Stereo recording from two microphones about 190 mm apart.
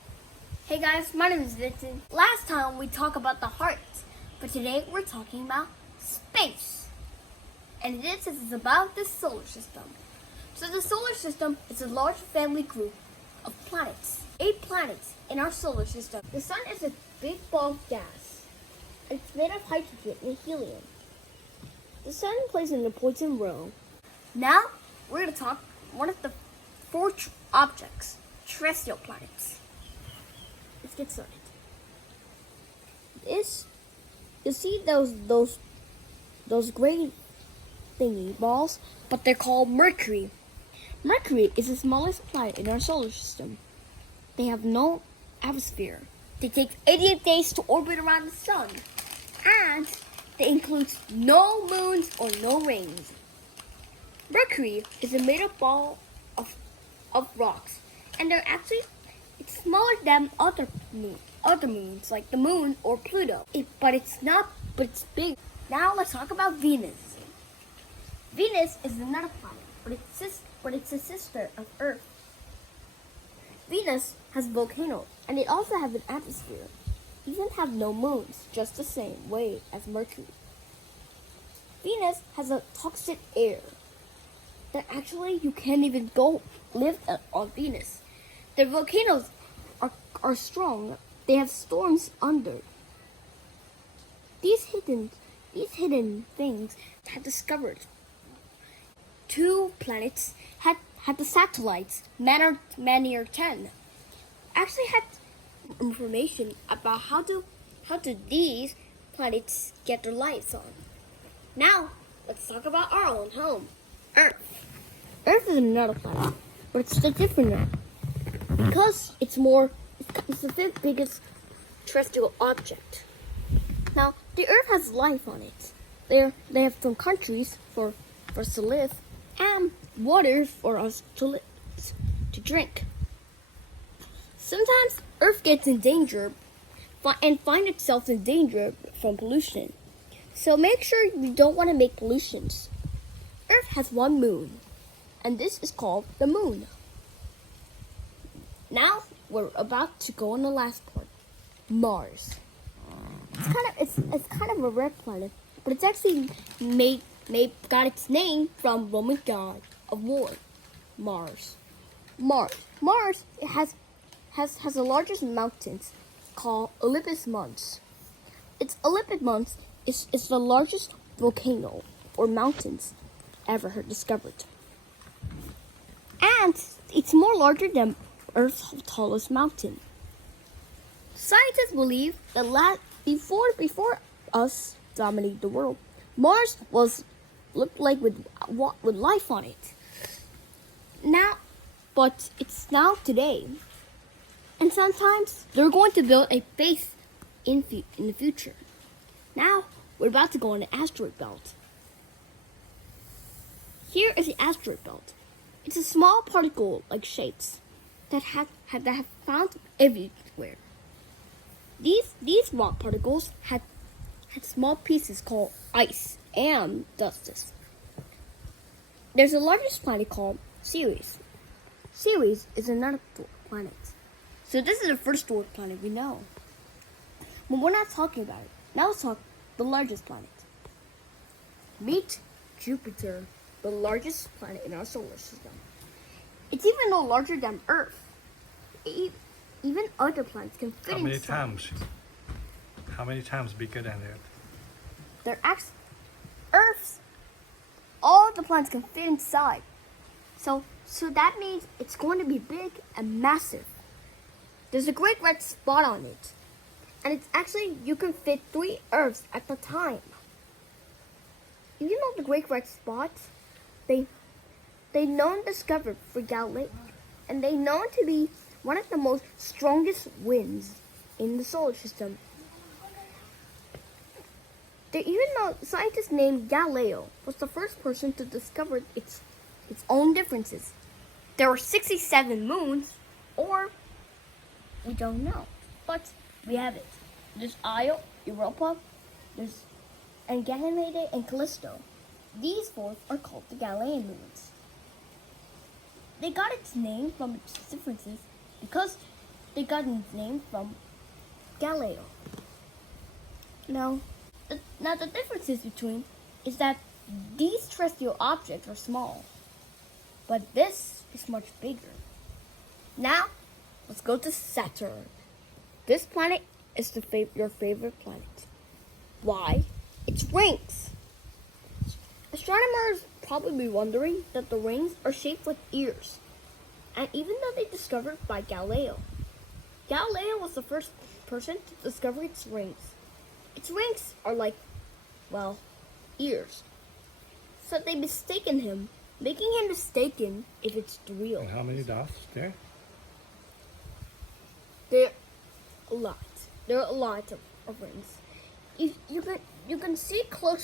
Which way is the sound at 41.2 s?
40° right (ahead or behind).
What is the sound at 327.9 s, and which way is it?
A woman's voice, 10° right (ahead or behind).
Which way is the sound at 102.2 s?
40° right (ahead or behind).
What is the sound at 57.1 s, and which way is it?
A woman's voice, 50° right (ahead or behind).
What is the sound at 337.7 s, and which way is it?
A woman's voice, 15° right (ahead or behind).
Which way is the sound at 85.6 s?
55° right (ahead or behind).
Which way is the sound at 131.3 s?
30° right (ahead or behind).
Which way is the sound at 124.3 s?
30° right (ahead or behind).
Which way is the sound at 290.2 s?
10° right (ahead or behind).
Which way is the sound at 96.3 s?
40° right (ahead or behind).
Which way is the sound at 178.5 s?
70° right (ahead or behind).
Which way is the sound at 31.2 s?
5° right (ahead or behind).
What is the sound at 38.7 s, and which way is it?
Speech, 40° right (ahead or behind).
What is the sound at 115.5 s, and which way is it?
A woman's voice, 50° right (ahead or behind).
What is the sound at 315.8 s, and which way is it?
Speech, 10° right (ahead or behind).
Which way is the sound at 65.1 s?
25° right (ahead or behind).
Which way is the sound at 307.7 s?
15° right (ahead or behind).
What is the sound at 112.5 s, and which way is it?
A woman's voice, 45° right (ahead or behind).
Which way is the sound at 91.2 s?
50° right (ahead or behind).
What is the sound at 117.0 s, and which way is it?
Speech, 60° right (ahead or behind).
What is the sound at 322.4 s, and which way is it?
Speech, 15° right (ahead or behind).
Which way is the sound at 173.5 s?
25° right (ahead or behind).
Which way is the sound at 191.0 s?
45° right (ahead or behind).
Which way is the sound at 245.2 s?
15° right (ahead or behind).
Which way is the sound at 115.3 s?
35° right (ahead or behind).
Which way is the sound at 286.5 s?
Centre (ahead or behind).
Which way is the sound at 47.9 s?
45° right (ahead or behind).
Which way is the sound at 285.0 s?
Centre (ahead or behind).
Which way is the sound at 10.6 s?
Centre (ahead or behind).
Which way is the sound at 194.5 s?
30° right (ahead or behind).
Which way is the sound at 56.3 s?
50° right (ahead or behind).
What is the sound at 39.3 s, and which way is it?
Speech, 55° right (ahead or behind).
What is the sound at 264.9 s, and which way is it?
Speech, 10° right (ahead or behind).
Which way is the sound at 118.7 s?
55° right (ahead or behind).